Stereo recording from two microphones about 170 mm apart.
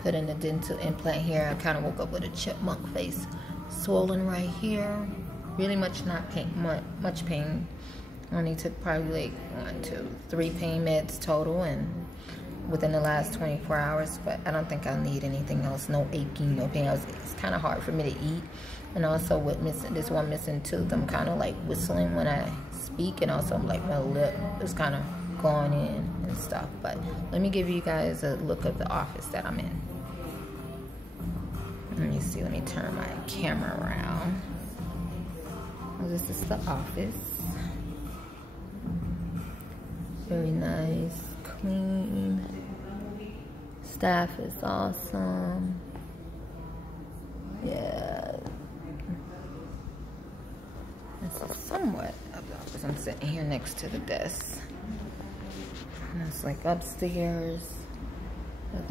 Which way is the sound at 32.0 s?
5° right (ahead or behind).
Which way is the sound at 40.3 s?
5° right (ahead or behind).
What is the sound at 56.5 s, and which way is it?
A woman's voice, 10° right (ahead or behind).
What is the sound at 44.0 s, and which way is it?
Speech, 10° left (ahead or behind).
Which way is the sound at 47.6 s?
20° left (ahead or behind).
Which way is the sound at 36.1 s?
10° right (ahead or behind).